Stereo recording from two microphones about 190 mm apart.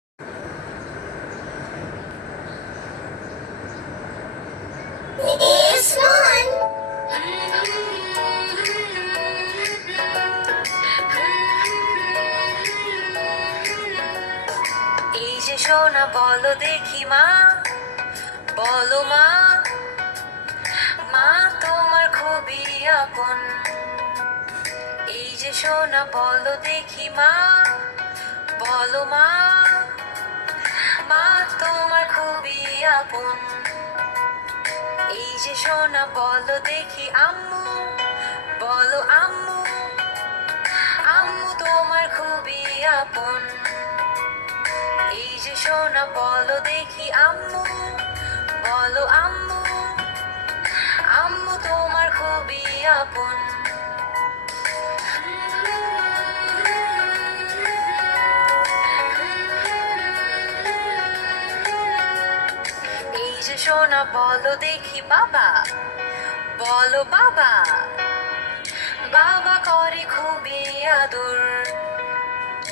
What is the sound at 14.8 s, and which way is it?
Music, 35° right (ahead or behind).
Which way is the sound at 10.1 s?
35° right (ahead or behind).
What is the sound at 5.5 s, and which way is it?
Music, 30° right (ahead or behind).